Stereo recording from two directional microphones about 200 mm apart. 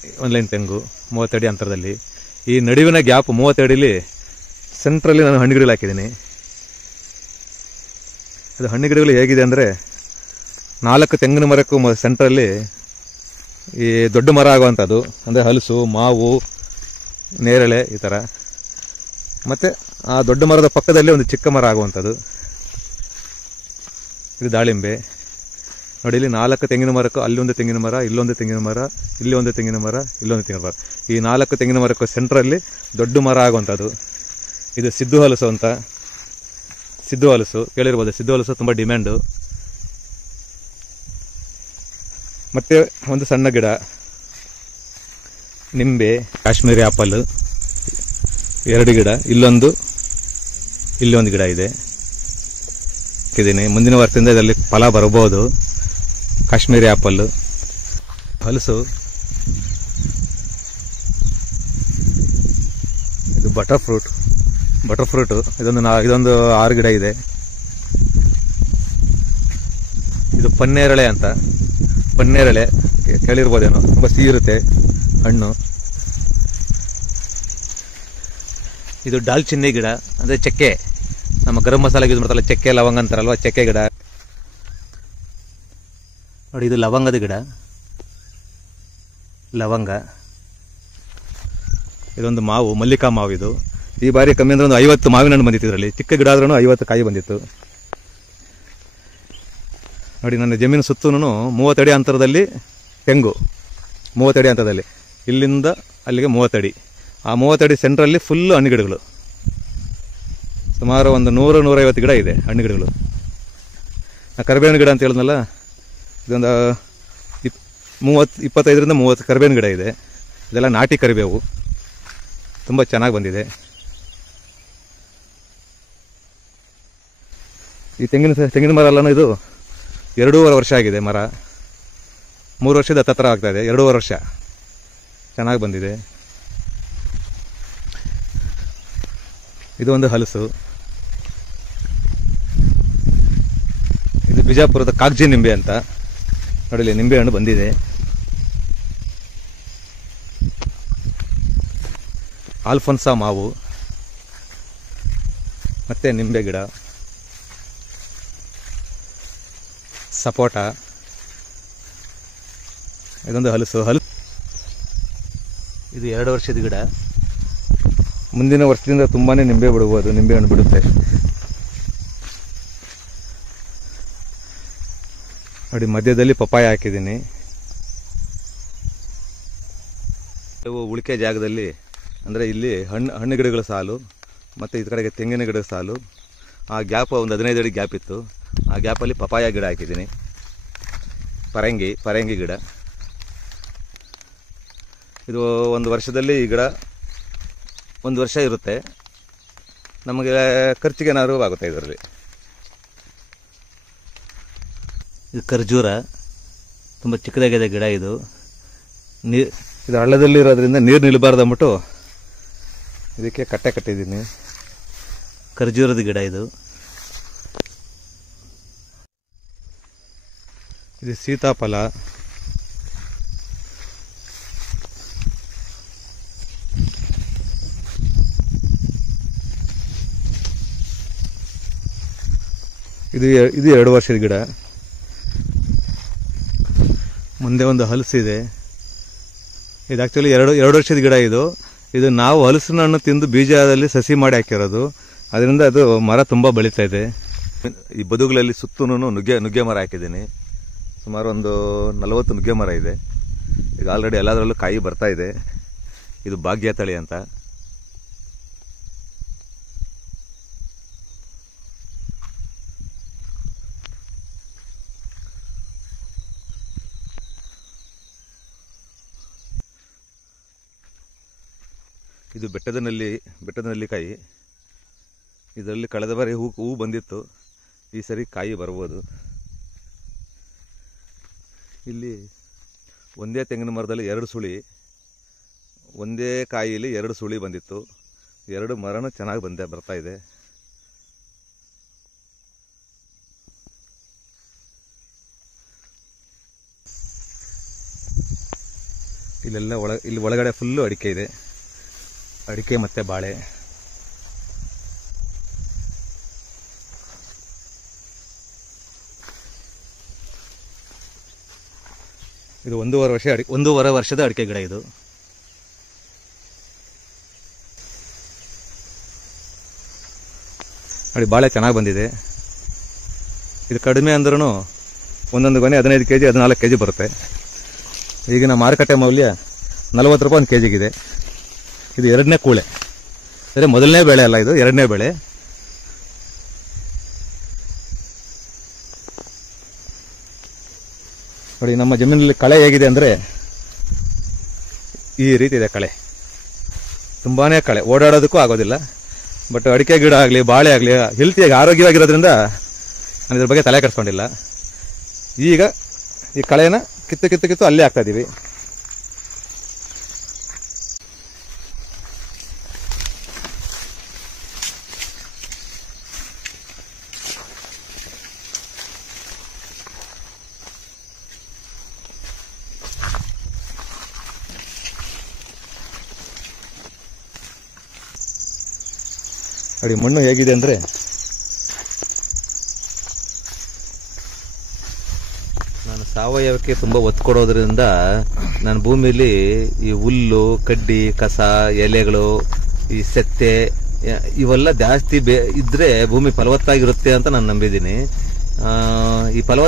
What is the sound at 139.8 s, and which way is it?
Speech, 10° left (ahead or behind).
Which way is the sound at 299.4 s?
15° left (ahead or behind).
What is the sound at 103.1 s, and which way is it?
Speech, 15° left (ahead or behind).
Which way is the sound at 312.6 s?
Centre (ahead or behind).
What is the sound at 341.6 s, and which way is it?
Speech, 20° left (ahead or behind).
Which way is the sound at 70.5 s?
5° left (ahead or behind).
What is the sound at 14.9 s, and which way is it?
Speech, 25° left (ahead or behind).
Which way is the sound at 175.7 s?
5° right (ahead or behind).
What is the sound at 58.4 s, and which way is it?
Speech, centre (ahead or behind).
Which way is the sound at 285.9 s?
5° left (ahead or behind).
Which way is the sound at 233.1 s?
Centre (ahead or behind).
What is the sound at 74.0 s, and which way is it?
Speech, 20° left (ahead or behind).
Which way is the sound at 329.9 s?
25° left (ahead or behind).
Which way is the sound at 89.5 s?
10° right (ahead or behind).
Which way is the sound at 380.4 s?
30° left (ahead or behind).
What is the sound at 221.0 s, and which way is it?
Speech, centre (ahead or behind).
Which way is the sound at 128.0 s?
10° left (ahead or behind).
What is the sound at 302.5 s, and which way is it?
Speech, 15° left (ahead or behind).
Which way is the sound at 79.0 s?
Centre (ahead or behind).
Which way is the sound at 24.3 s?
5° left (ahead or behind).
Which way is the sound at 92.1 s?
Centre (ahead or behind).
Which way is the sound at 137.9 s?
Centre (ahead or behind).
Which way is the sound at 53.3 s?
Centre (ahead or behind).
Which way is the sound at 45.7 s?
5° left (ahead or behind).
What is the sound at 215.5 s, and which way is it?
Speech, centre (ahead or behind).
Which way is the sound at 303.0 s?
Centre (ahead or behind).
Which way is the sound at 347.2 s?
Centre (ahead or behind).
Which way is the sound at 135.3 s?
5° left (ahead or behind).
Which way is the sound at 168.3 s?
Centre (ahead or behind).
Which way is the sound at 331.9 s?
20° left (ahead or behind).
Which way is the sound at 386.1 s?
45° right (ahead or behind).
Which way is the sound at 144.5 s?
5° left (ahead or behind).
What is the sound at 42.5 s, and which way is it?
Speech, centre (ahead or behind).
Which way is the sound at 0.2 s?
5° left (ahead or behind).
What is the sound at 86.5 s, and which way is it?
Speech, centre (ahead or behind).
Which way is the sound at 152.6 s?
5° left (ahead or behind).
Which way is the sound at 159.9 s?
Centre (ahead or behind).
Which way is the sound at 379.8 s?
20° left (ahead or behind).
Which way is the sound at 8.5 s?
5° left (ahead or behind).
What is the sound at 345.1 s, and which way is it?
Speech, centre (ahead or behind).